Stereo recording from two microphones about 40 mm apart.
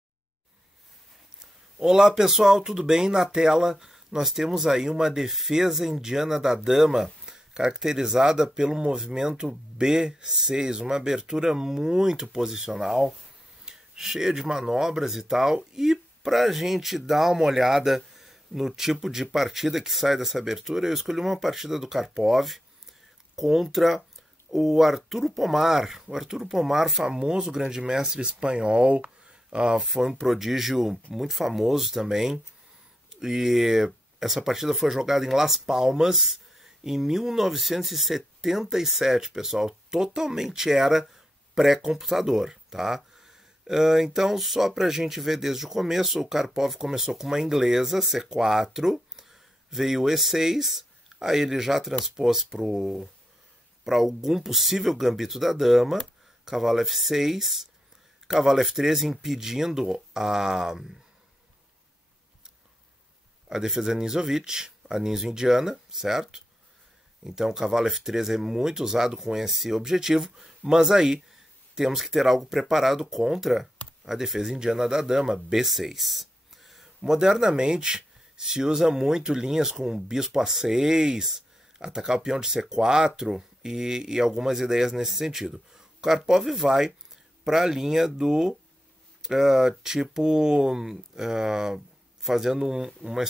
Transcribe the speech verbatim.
Olá pessoal, tudo bem? Na tela nós temos aí uma defesa indiana da dama, caracterizada pelo movimento B seis, uma abertura muito posicional, cheia de manobras e tal. E para a gente dar uma olhada no tipo de partida que sai dessa abertura, eu escolhi uma partida do Karpov contra o Arturo Pomar. O Arturo Pomar, famoso grande mestre espanhol, Uh, foi um prodígio muito famoso também, e essa partida foi jogada em Las Palmas em mil novecentos e setenta e sete, pessoal, totalmente era pré-computador, tá? Uh, então, só para a gente ver desde o começo, o Karpov começou com uma inglesa, C quatro, veio o E seis, aí ele já transpôs para algum possível gambito da dama, cavalo F seis, cavalo F três impedindo a, a defesa Nizovic, a Nizo indiana, certo? Então o cavalo F três é muito usado com esse objetivo, mas aí temos que ter algo preparado contra a defesa indiana da dama, B seis. Modernamente se usa muito linhas com bispo A seis, atacar o peão de C quatro e, e algumas ideias nesse sentido. O Karpov vai para a linha do uh, tipo uh, fazendo um, uma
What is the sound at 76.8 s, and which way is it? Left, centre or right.
Speech, centre.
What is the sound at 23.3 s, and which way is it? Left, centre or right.
Speech, centre.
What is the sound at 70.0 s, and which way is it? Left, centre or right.
Speech, centre.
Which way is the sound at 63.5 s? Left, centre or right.
Centre.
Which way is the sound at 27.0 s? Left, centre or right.
Centre.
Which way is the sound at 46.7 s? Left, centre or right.
Centre.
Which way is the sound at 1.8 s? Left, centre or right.
Centre.